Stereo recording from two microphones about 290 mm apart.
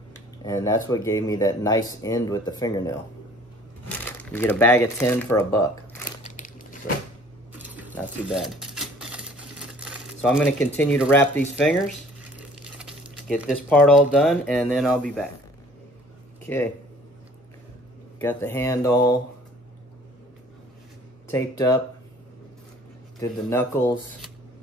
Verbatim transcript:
And that's what gave me that nice end with the fingernail. You get a bag of ten for a buck. So, not too bad. So I'm going to continue to wrap these fingers. Get this part all done, and then I'll be back. Okay. Got the hand all taped up. Did the knuckles.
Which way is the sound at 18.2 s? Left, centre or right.
Centre.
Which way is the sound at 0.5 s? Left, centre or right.
Centre.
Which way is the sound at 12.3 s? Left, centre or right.
Centre.